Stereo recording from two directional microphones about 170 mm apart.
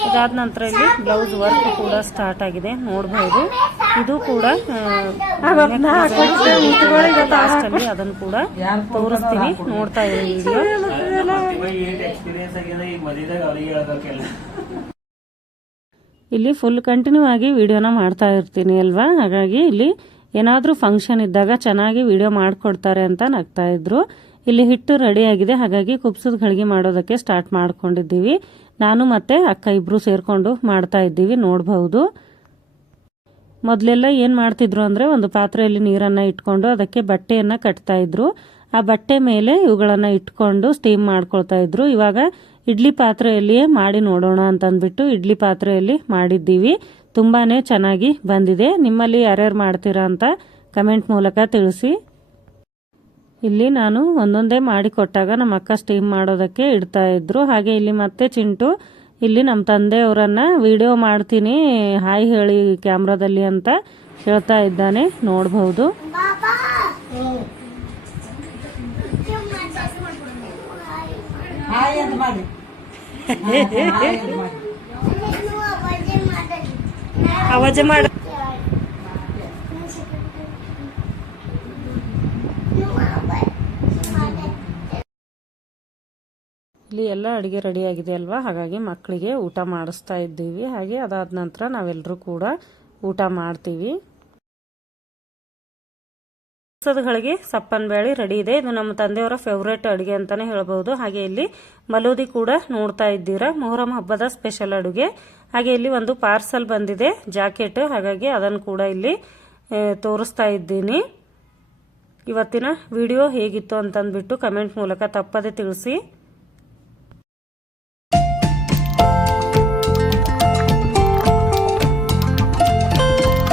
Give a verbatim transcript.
ಅದಾದ ನಂತರ ಇಲ್ಲಿ ಬ್ಲೌಸ್ ವರ್ಕ್ ಕೂಡ ಸ್ಟಾರ್ಟ್ ಆಗಿದೆ ನೋಡಬಹುದು. ಇದು ಕೂಡ ಅಲ್ಲಿ ಅದನ್ನು ಕೂಡ ತೋರಿಸ್ತೀನಿ, ನೋಡ್ತಾ ಇದ್ದೀನಿ ವಿಡಿಯೋ. ಇಲ್ಲಿ ಫುಲ್ ಕಂಟಿನ್ಯೂ ಆಗಿ ವಿಡಿಯೋನ ಮಾಡ್ತಾ ಇರ್ತೀನಿ ಅಲ್ವಾ, ಹಾಗಾಗಿ ಇಲ್ಲಿ ಏನಾದರೂ ಫಂಕ್ಷನ್ ಇದ್ದಾಗ ಚೆನ್ನಾಗಿ ವಿಡಿಯೋ ಮಾಡಿಕೊಡ್ತಾರೆ ಅಂತ ನಗ್ತಾ ಇದ್ರು. ಇಲ್ಲಿ ಹಿಟ್ಟು ರೆಡಿ ಆಗಿದೆ, ಹಾಗಾಗಿ ಕುಬ್ಸದ ಗಳಿಗೆ ಮಾಡೋದಕ್ಕೆ ಸ್ಟಾರ್ಟ್ ಮಾಡ್ಕೊಂಡಿದ್ದೀವಿ. ನಾನು ಮತ್ತೆ ಅಕ್ಕ ಇಬ್ರು ಸೇರ್ಕೊಂಡು ಮಾಡ್ತಾ ಇದ್ದೀವಿ ನೋಡಬಹುದು. ಮೊದಲೆಲ್ಲ ಏನು ಮಾಡ್ತಿದ್ರು ಅಂದರೆ ಒಂದು ಪಾತ್ರೆಯಲ್ಲಿ ನೀರನ್ನು ಇಟ್ಕೊಂಡು ಅದಕ್ಕೆ ಬಟ್ಟೆಯನ್ನು ಕಟ್ತಾ ಇದ್ರು. ಆ ಬಟ್ಟೆ ಮೇಲೆ ಇವುಗಳನ್ನು ಇಟ್ಕೊಂಡು ಸ್ಟೀಮ್ ಮಾಡ್ಕೊಳ್ತಾ ಇದ್ರು. ಇವಾಗ ಇಡ್ಲಿ ಪಾತ್ರೆಯಲ್ಲಿಯೇ ಮಾಡಿ ನೋಡೋಣ ಅಂತಂದ್ಬಿಟ್ಟು ಇಡ್ಲಿ ಪಾತ್ರೆಯಲ್ಲಿ ಮಾಡಿದ್ದೀವಿ. ತುಂಬಾನೇ ಚೆನ್ನಾಗಿ ಬಂದಿದೆ. ನಿಮ್ಮಲ್ಲಿ ಯಾರ್ಯಾರು ಮಾಡ್ತೀರಾ ಅಂತ ಕಮೆಂಟ್ ಮೂಲಕ ತಿಳಿಸಿ. ಇಲ್ಲಿ ನಾನು ಒಂದೊಂದೇ ಮಾಡಿ ಕೊಟ್ಟಾಗ ನಮ್ಮ ಅಕ್ಕ ಸ್ಟೀಮ್ ಮಾಡೋದಕ್ಕೆ ಇಡ್ತಾ ಇದ್ರು. ಹಾಗೆ ಇಲ್ಲಿ ಮತ್ತೆ ಚಿಂಟು ಇಲ್ಲಿ ನಮ್ಮ ತಂದೆಯವರನ್ನ ವಿಡಿಯೋ ಮಾಡ್ತೀನಿ ಹಾಯ್ ಹೇಳಿ ಕ್ಯಾಮ್ರಾದಲ್ಲಿ ಅಂತ ಹೇಳ್ತಾ ಇದ್ದಾನೆ ನೋಡಬಹುದು. ಆವಾಜ ಮಾಡ ಇಲ್ಲಿ ಎಲ್ಲ ಅಡುಗೆ ರೆಡಿ ಆಗಿದೆ ಅಲ್ವಾ, ಹಾಗಾಗಿ ಮಕ್ಕಳಿಗೆ ಊಟ ಮಾಡಿಸ್ತಾ ಇದ್ದೀವಿ. ಹಾಗೆ ಅದಾದ ನಂತರ ನಾವೆಲ್ಲರೂ ಕೂಡ ಊಟ ಮಾಡ್ತೀವಿ. ಗಳಿಗೆ ಸಪ್ಪನ್ ಬೇಳೆ ರೆಡಿ ಇದೆ. ಇದು ನಮ್ಮ ತಂದೆಯವರ ಫೇವ್ರೇಟ್ ಅಡುಗೆ ಅಂತಾನೆ ಹೇಳ್ಬಹುದು. ಹಾಗೆ ಇಲ್ಲಿ ಮಲೋದಿ ಕೂಡ ನೋಡ್ತಾ ಇದ್ದೀರಾ, ಮೊಹರಂ ಹಬ್ಬದ ಸ್ಪೆಷಲ್ ಅಡುಗೆ. ಹಾಗೆ ಇಲ್ಲಿ ಒಂದು ಪಾರ್ಸಲ್ ಬಂದಿದೆ ಜಾಕೆಟ್, ಹಾಗಾಗಿ ಅದನ್ನು ಕೂಡ ಇಲ್ಲಿ ತೋರಿಸ್ತಾ ಇದ್ದೀನಿ. ಇವತ್ತಿನ ವಿಡಿಯೋ ಹೇಗಿತ್ತು ಅಂತಂದ್ಬಿಟ್ಟು ಕಮೆಂಟ್ ಮೂಲಕ ತಪ್ಪದೆ ತಿಳಿಸಿ.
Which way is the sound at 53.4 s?
30° right (ahead or behind).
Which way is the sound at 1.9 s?
10° right (ahead or behind).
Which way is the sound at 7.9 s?
10° right (ahead or behind).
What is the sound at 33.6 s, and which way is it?
Speech, 30° right (ahead or behind).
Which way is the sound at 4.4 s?
10° right (ahead or behind).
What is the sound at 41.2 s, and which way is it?
A woman's voice, 30° right (ahead or behind).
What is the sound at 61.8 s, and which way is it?
Speech, 30° right (ahead or behind).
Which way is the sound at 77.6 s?
Centre (ahead or behind).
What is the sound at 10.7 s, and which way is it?
Music, 5° left (ahead or behind).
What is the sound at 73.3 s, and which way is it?
A woman's voice, 5° left (ahead or behind).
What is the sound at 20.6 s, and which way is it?
Speech, 30° right (ahead or behind).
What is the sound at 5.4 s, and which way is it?
A woman's voice, 10° left (ahead or behind).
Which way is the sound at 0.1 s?
10° right (ahead or behind).